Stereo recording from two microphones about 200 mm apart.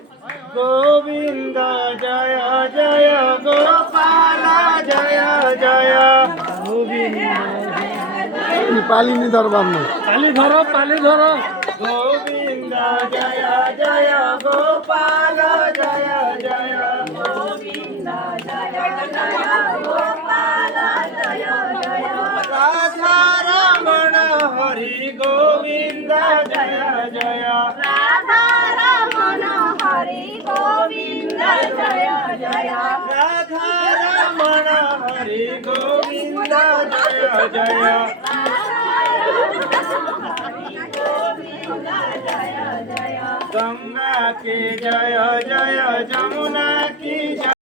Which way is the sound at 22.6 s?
30° right (ahead or behind).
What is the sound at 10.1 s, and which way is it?
Speech, 30° right (ahead or behind).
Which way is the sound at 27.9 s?
20° right (ahead or behind).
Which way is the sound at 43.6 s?
25° right (ahead or behind).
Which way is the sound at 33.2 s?
35° right (ahead or behind).